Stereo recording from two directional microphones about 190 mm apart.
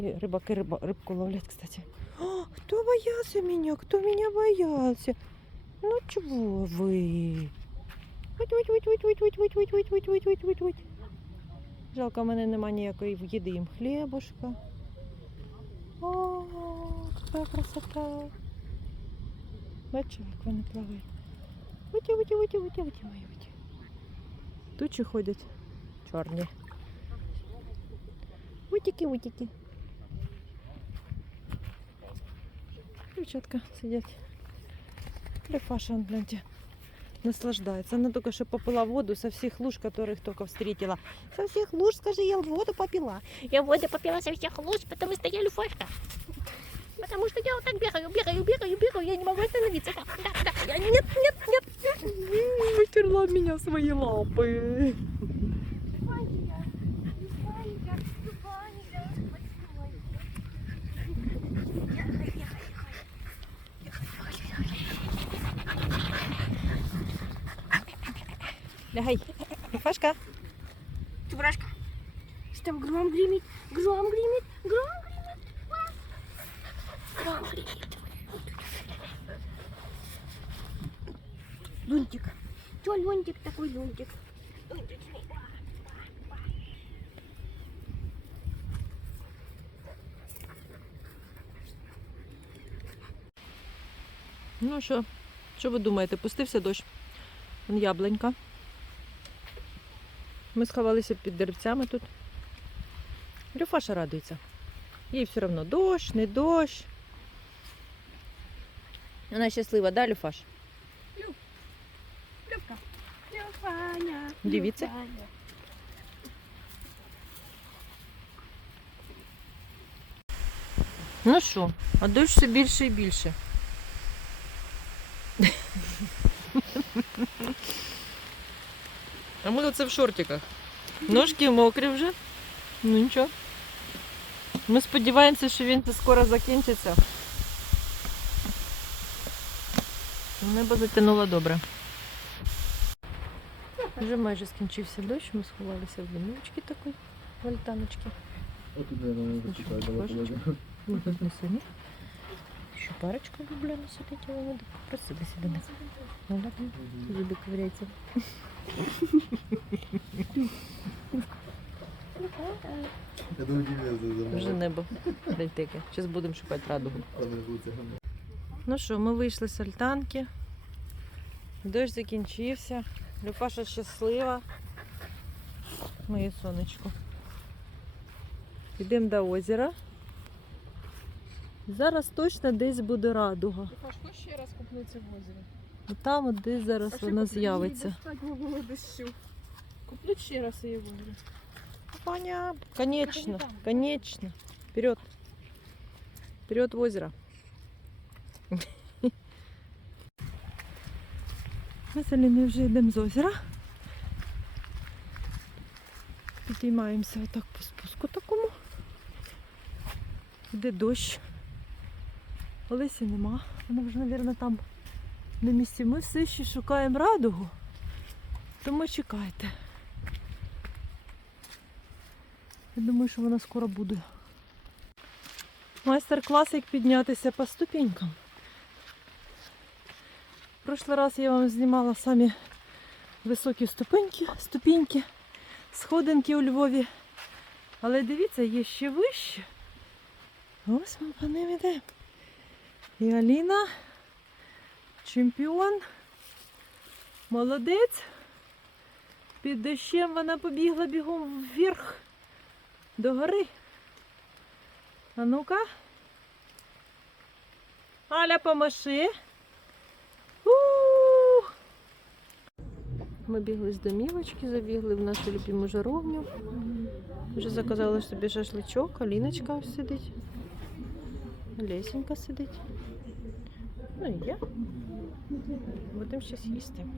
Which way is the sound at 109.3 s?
Centre (ahead or behind).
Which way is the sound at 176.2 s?
Centre (ahead or behind).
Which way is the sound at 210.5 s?
5° right (ahead or behind).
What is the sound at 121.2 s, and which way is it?
Speech, 10° right (ahead or behind).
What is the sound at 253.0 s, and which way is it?
Speech, 5° right (ahead or behind).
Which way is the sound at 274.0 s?
10° left (ahead or behind).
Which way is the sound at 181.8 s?
15° left (ahead or behind).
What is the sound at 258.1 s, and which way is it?
Speech, 5° right (ahead or behind).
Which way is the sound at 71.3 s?
Centre (ahead or behind).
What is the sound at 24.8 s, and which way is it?
Speech, 10° right (ahead or behind).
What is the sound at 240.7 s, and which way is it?
Speech, 5° left (ahead or behind).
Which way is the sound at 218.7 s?
5° left (ahead or behind).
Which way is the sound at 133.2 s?
10° left (ahead or behind).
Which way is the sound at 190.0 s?
40° left (ahead or behind).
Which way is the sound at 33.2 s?
5° left (ahead or behind).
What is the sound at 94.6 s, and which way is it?
Speech, 5° left (ahead or behind).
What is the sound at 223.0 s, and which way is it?
Speech, 5° left (ahead or behind).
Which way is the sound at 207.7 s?
5° right (ahead or behind).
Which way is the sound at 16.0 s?
Centre (ahead or behind).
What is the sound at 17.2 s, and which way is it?
Speech, 25° left (ahead or behind).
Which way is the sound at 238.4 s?
10° left (ahead or behind).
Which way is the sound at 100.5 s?
Centre (ahead or behind).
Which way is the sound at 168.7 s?
5° right (ahead or behind).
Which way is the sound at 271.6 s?
5° left (ahead or behind).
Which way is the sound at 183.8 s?
35° left (ahead or behind).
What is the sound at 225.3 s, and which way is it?
Speech, centre (ahead or behind).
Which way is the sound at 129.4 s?
Centre (ahead or behind).